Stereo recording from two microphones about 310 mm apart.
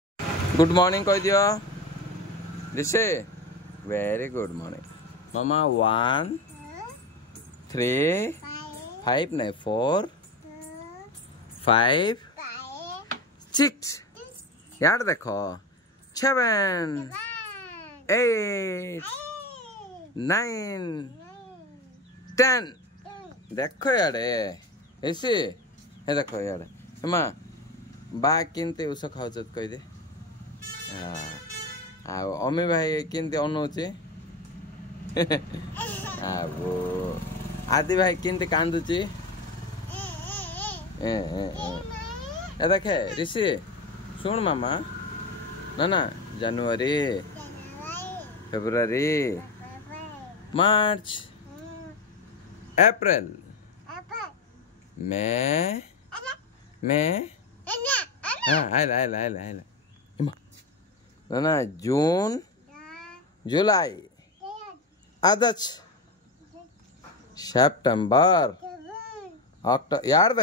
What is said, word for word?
good morning कह दियो ऋषि very good morning मामा one three five नहीं फोर फाइव सिक्स यार देखो सेवन एट नाइन टेन देखो यार ऐसे ये देखो यार माँ बा किनते उस खाऊ कह दे अम्मी भाई किनते अनौचे आदि भाई किनते कांदुची ए देखे ऋषि सुन मामा ना ना जनवरी फेब्रुआरी मार्च अप्रैल मई मई हाँ आइला आइला आइला आइला ना ना जून जुलाई अगस्त सितंबर अक्टूबर यार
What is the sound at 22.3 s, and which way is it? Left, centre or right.
Speech, centre.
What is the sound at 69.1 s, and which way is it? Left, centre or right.
Babbling, centre.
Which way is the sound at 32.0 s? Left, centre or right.
Centre.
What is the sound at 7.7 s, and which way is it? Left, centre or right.
Speech, centre.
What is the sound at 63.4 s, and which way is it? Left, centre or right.
A man's voice, centre.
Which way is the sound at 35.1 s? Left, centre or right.
Centre.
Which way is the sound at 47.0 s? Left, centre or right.
Centre.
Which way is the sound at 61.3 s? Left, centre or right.
Centre.